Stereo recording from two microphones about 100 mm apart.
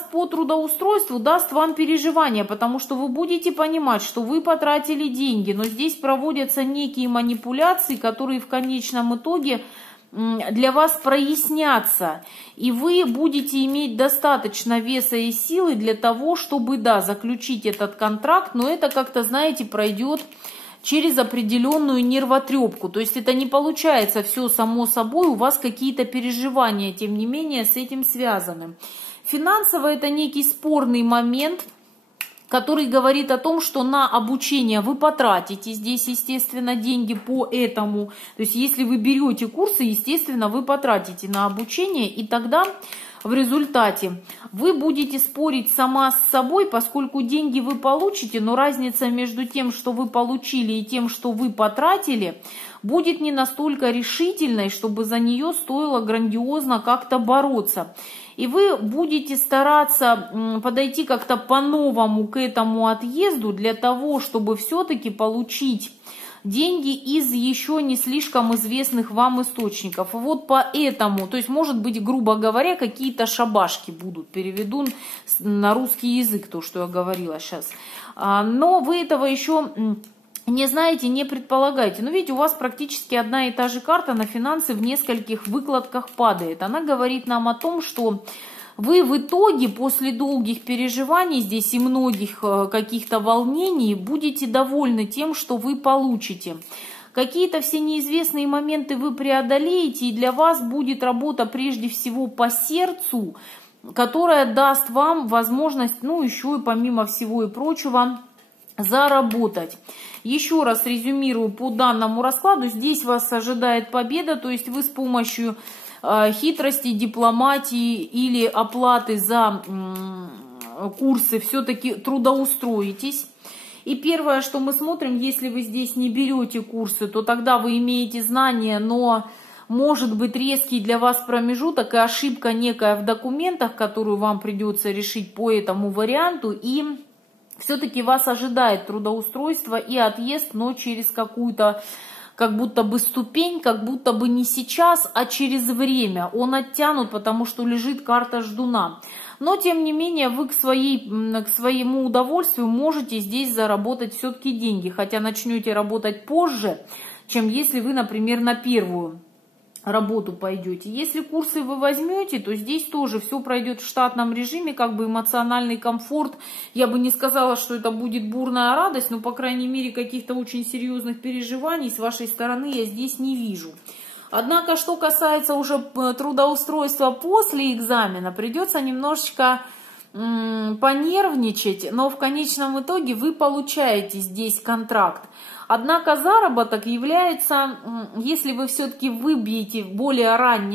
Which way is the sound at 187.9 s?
20° right (ahead or behind).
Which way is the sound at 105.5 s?
15° left (ahead or behind).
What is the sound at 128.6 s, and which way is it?
Speech, 35° left (ahead or behind).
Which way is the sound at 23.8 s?
Centre (ahead or behind).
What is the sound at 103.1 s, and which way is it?
A woman's voice, 15° left (ahead or behind).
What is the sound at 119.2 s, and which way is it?
Speech, centre (ahead or behind).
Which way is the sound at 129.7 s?
25° left (ahead or behind).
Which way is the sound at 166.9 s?
15° right (ahead or behind).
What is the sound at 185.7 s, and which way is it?
Speech, 15° right (ahead or behind).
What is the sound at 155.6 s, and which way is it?
A woman's voice, 15° left (ahead or behind).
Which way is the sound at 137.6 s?
25° left (ahead or behind).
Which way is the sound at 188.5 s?
35° right (ahead or behind).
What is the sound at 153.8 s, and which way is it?
A woman's voice, 15° left (ahead or behind).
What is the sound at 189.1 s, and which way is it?
Speech, 15° right (ahead or behind).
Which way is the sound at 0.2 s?
Centre (ahead or behind).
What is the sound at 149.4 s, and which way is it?
A woman's voice, 10° left (ahead or behind).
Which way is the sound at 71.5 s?
5° right (ahead or behind).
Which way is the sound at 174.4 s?
55° right (ahead or behind).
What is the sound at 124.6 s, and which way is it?
Speech, 20° left (ahead or behind).